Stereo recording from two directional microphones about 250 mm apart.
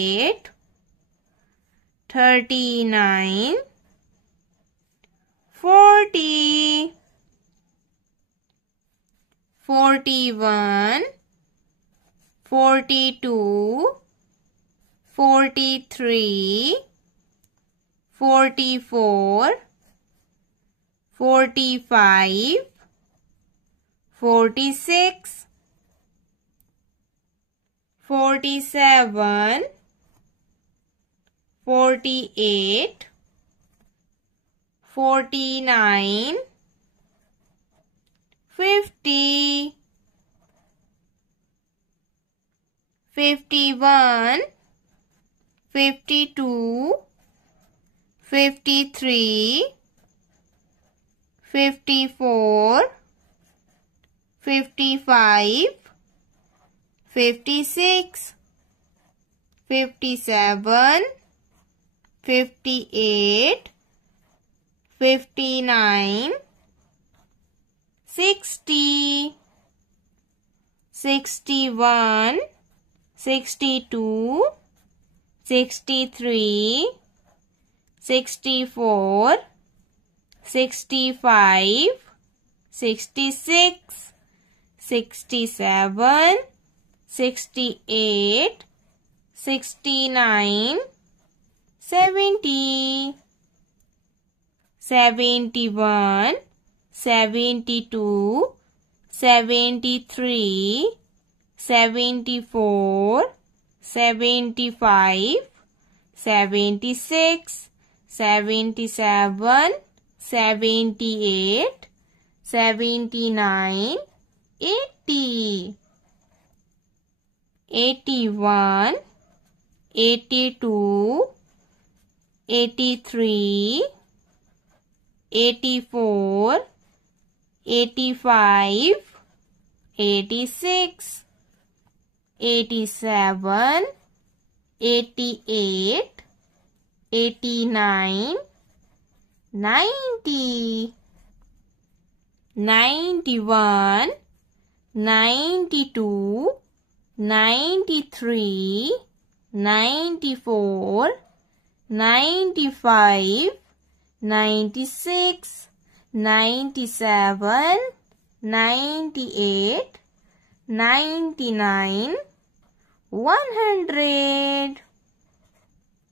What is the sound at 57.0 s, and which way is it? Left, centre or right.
Speech, right.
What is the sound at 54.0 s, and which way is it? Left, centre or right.
Speech, right.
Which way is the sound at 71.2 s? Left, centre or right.
Right.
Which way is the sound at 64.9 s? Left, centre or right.
Right.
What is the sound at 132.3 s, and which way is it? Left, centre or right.
Speech, centre.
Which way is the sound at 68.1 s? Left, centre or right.
Right.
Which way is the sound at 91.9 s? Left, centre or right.
Centre.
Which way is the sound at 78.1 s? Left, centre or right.
Right.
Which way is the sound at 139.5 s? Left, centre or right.
Centre.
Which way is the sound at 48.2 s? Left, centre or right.
Right.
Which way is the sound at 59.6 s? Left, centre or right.
Right.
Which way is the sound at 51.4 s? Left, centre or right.
Right.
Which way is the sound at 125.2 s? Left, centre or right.
Right.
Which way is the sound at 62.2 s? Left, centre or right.
Right.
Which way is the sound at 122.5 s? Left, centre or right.
Right.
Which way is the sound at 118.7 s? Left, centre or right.
Right.